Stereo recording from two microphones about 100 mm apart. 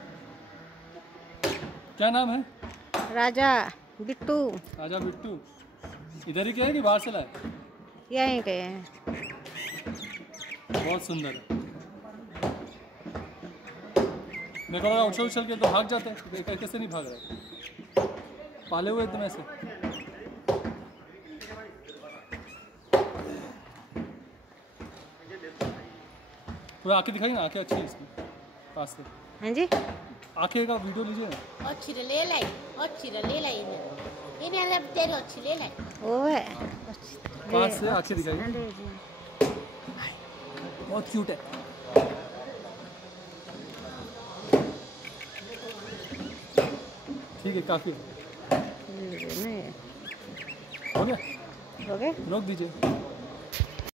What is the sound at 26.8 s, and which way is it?
Speech, 70° left (ahead or behind).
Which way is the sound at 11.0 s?
80° left.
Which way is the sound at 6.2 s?
80° left.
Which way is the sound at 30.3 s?
60° left (ahead or behind).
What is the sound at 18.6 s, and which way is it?
A child's voice, 45° left (ahead or behind).